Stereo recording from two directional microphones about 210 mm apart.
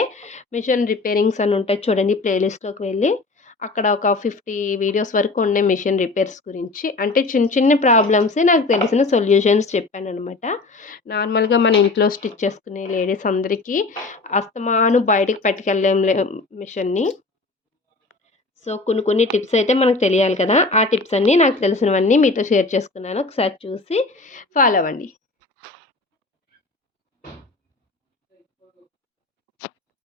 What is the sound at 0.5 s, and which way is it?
A woman's voice, 35° left (ahead or behind).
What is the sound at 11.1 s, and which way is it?
A woman's voice, 50° left (ahead or behind).